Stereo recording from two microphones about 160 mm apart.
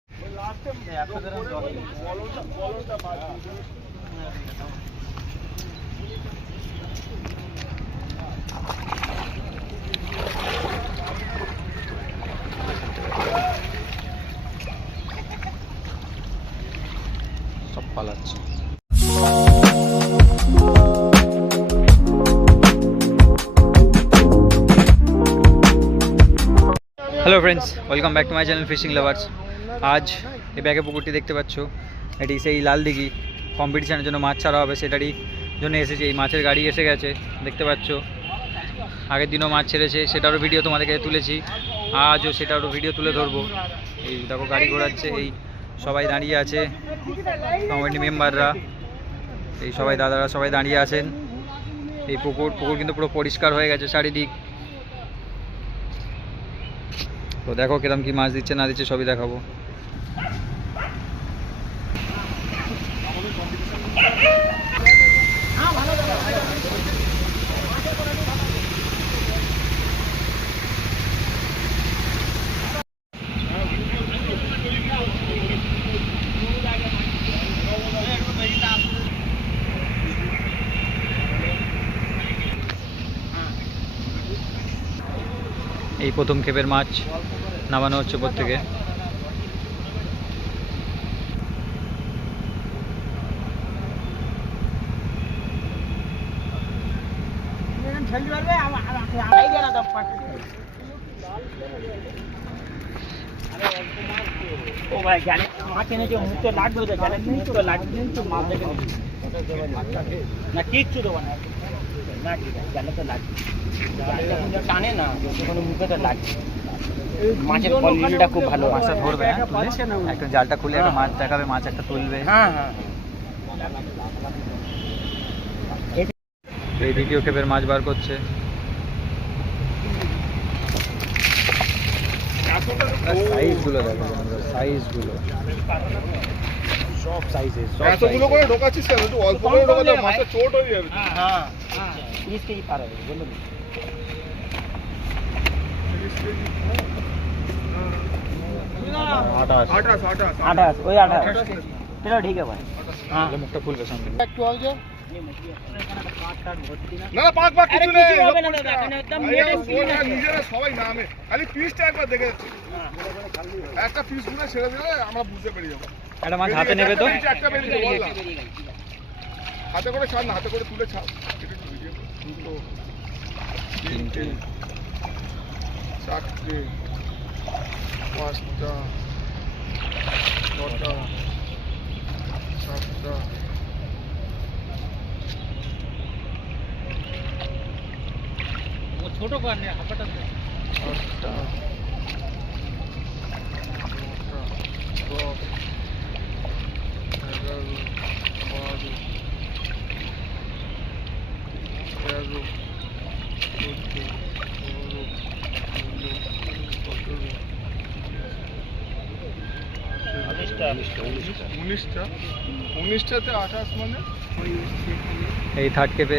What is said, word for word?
সব পালাচ্ছে। Hello friends, welcome back to my channel fishing lovers. আজ এই ব্যাগে পুকুরটি দেখতে পাচ্ছ, এটি সেই লাল দিঘি কম্পিটিশানের জন্য মাছ ছাড়া হবে, সেটারই জন্য এসেছে। এই মাছের গাড়ি এসে গেছে দেখতে পাচ্ছ। আগের দিনও মাছ ছেড়েছে, সেটারও ভিডিও তোমাদেরকে তুলেছি, আজও সেটারও ভিডিও তুলে ধরবো। এই দেখো গাড়ি ঘোরাচ্ছে, এই সবাই দাঁড়িয়ে আছে, কমিটি মেম্বাররা, এই সবাই দাদারা সবাই দাঁড়িয়ে আছেন। এই পুকুর পুকুর কিন্তু পুরো পরিষ্কার হয়ে গেছে চারিদিক। তো দেখো কিরম কি মাছ দিচ্ছে না দিচ্ছে সবই দেখাবো। এই প্রথম ক্ষেপের মাছ নামানো হচ্ছে উপর থেকে। ও ভাই জানে মাছ এনেছে, মুখে লাগবে তো জানে, মুখে লাগবে তো মাছ দেখে না, কিচ্ছু দেবো না, না জানে তো লাগবে, টানে না কোনো মুখে তো লাগবে। মাছের কোয়ালিটিটা খুব ভালো, মাছটা ধরবে, একটা জালটা খুলে একটা মাছ দেখাবে, মাছ একটা তুলবে। হ্যাঁ হ্যাঁ, এই দ্বিতীয় ক্ষেপের মাছ বার করছে। সাইজগুলো দেখো, সাইজগুলো সব সাইজের, এতগুলো করে ঢোকাচ্ছিস কেন? একটু অল্প করে ঢোকালে মাছটা চোট হয়ে যাবে। হ্যাঁ হ্যাঁ, তিরিশ কেজি পার হবে বলুন। আঠাশ আঠাশ আঠাশ আঠাশ ওই আঠাশ, চলো ঠিক আছে ভাই। হ্যাঁ মুখটা খুলবে সামনে একটু আগে না, পাক পাক কিছু নেই, হবে না দাদা, এখানে একদম নিজেরা সবাই নামে, খালি পিসটা একবার দেখে যাচ্ছে, একটা পিস গুলো ছেড়ে দিলে আমরা বুঝতে পেরে যাবো। একটা মাছ হাতে নেবে তো, একটা বেরিয়ে বল হাতে করে ছাড় না, হাতে করে তুলে ছাড়। দুটো তিনটে চারটে পাঁচটা ছটা সাতটা ছোট কারণে হাঁপাটা আটটা নটা দশ এগারো বারো তেরো চোদ্দ পনেরো ষোলো সতেরো উনিশটা উনিশটাতে আঠাশ, মানে এই থার্ড কেপে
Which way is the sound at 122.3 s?
70° left (ahead or behind).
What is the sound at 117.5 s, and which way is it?
Speech, 65° left (ahead or behind).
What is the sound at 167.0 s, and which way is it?
Speech, 90° left.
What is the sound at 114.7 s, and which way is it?
Speech, 50° left (ahead or behind).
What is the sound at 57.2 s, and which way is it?
Speech, 5° left (ahead or behind).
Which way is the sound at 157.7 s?
90° left.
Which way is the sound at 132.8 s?
15° left (ahead or behind).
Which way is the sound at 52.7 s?
5° left (ahead or behind).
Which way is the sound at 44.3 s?
Centre (ahead or behind).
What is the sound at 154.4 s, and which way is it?
Speech, 85° left.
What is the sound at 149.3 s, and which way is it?
Speech, 90° left.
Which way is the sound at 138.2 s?
50° left (ahead or behind).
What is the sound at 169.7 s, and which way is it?
Speech, 50° left (ahead or behind).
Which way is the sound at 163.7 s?
90° left.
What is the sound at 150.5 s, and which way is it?
Speech, 15° right (ahead or behind).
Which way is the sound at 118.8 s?
15° left (ahead or behind).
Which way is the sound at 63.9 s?
50° left (ahead or behind).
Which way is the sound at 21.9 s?
10° left (ahead or behind).